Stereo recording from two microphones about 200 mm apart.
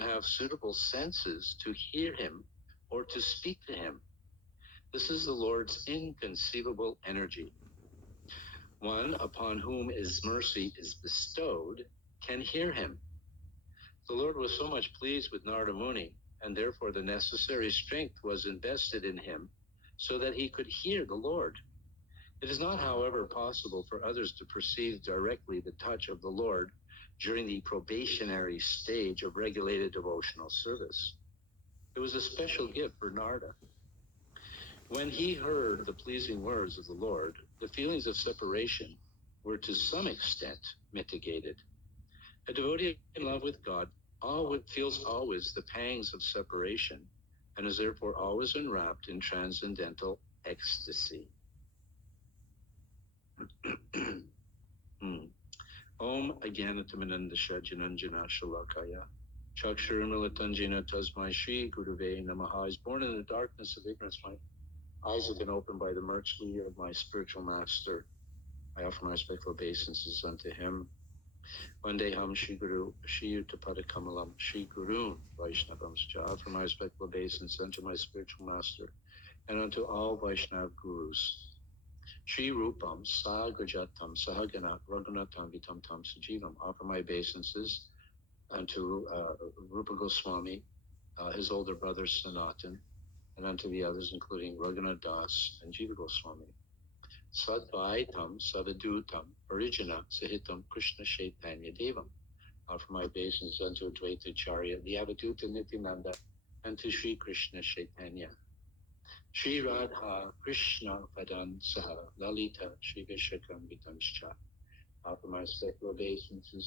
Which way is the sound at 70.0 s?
40° left (ahead or behind).